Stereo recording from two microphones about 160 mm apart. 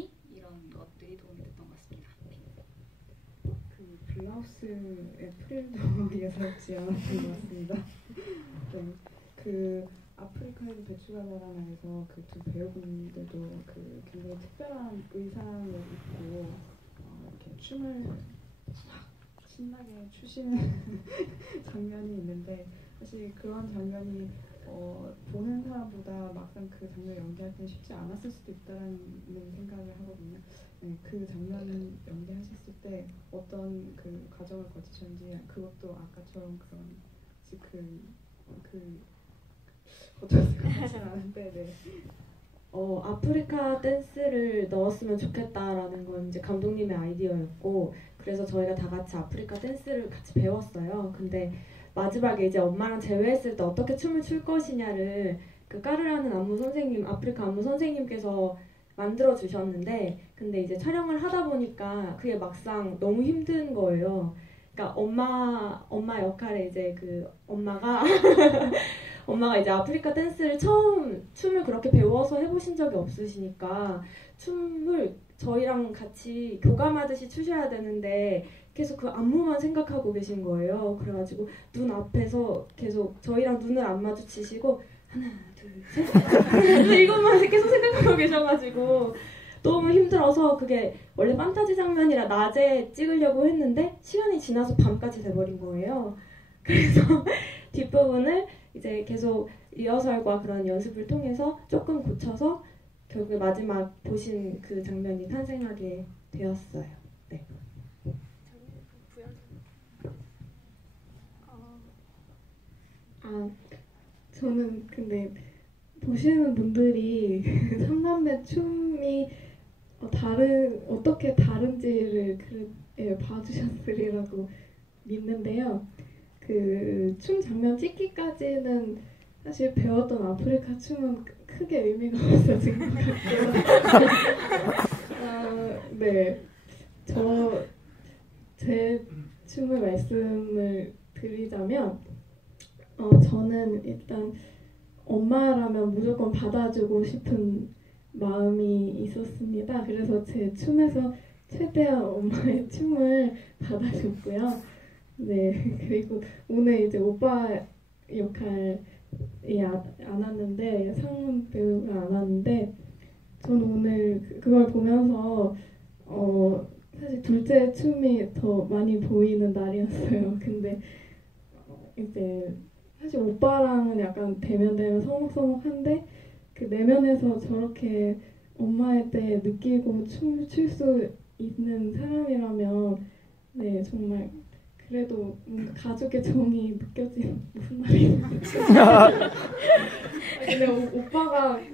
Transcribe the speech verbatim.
이런 것들이 도움이 됐던 것 같습니다. 그 블라우스의 프릴도 예사롭지 않았던 것 같습니다. 네, 그 아프리카에서 배추가자라나에서 그 두 배우분들도 그 굉장히 특별한 의상을 입고 어, 이렇게 춤을 막 신나게 추시는 장면이 있는데, 사실 그런 장면이 어, 보는 사람보다 막상 그 장면 연기할 때는 쉽지 않았을 수도 있다는 생각을 하거든요. 네, 그 장면 연기하셨을 때 어떤 그 과정을 거치셨는지, 그것도 아까처럼 그런 그, 그 거쳤을지 않은데, 네. 어, 아프리카 댄스를 넣었으면 좋겠다라는 건 이제 감독님의 아이디어였고, 그래서 저희가 다 같이 아프리카 댄스를 같이 배웠어요. 근데 마지막에 이제 엄마랑 제외했을 때 어떻게 춤을 출 것이냐를 그 까르라는 안무 선생님, 아프리카 안무 선생님께서 만들어 주셨는데, 근데 이제 촬영을 하다 보니까 그게 막상 너무 힘든 거예요. 그러니까 엄마 엄마 역할에 이제 그 엄마가 엄마가 이제 아프리카 댄스를 처음 춤을 그렇게 배워서 해보신 적이 없으시니까 춤을 저희랑 같이 교감하듯이 추셔야 되는데 계속 그 안무만 생각하고 계신 거예요. 그래가지고 눈 앞에서 계속 저희랑 눈을 안 마주치시고 하나 둘 셋 이것만 계속 생각하고 계셔가지고 너무 힘들어서, 그게 원래 판타지 장면이라 낮에 찍으려고 했는데 시간이 지나서 밤까지 돼버린 거예요. 그래서 뒷부분을 이제 계속 리허설과 그런 연습을 통해서 조금 고쳐서 결국에 마지막 보신 그 장면이 탄생하게 되었어요. 네. 아, 저는 근데 보시는 분들이 삼남매 춤이 어, 다른 어떻게 다른지를 그, 예, 봐주셨으리라고 믿는데요. 그 춤 장면 찍기까지는 사실 배웠던 아프리카 춤은 크게 의미가 없어진 것 같아요. 아, 네, 저 제 춤을 말씀을 드리자면, 어, 저는 일단 엄마라면 무조건 받아주고 싶은 마음이 있었습니다. 그래서 제 춤에서 최대한 엄마의 춤을 받아줬고요. 네, 그리고 오늘 이제 오빠 역할이 안 왔는데, 상문 배우가 안 왔는데, 저는 오늘 그걸 보면서 어, 사실 둘째 춤이 더 많이 보이는 날이었어요. 근데 이제 사실 오빠랑은 약간 대면대면 서먹서먹한데 그 내면에서 저렇게 엄마의 때 느끼고 춤을 출 수 있는 사람이라면, 네, 정말 그래도 뭔가 가족의 정이 느껴지는 무슨 말이야. 근데 오, 오빠가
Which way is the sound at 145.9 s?
45° left (ahead or behind).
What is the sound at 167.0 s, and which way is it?
A woman's voice, 45° left (ahead or behind).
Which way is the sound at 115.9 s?
45° left (ahead or behind).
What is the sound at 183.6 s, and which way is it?
A woman's voice, 45° left (ahead or behind).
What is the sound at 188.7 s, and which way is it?
Speech, 15° left (ahead or behind).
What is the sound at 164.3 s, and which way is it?
A woman's voice, 45° left (ahead or behind).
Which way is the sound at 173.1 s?
45° left (ahead or behind).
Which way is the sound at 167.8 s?
45° left (ahead or behind).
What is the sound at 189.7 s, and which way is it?
Speech, 60° left (ahead or behind).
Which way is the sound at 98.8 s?
45° left (ahead or behind).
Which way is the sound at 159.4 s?
45° left (ahead or behind).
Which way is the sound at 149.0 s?
45° left (ahead or behind).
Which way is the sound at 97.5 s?
45° left (ahead or behind).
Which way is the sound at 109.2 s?
5° right (ahead or behind).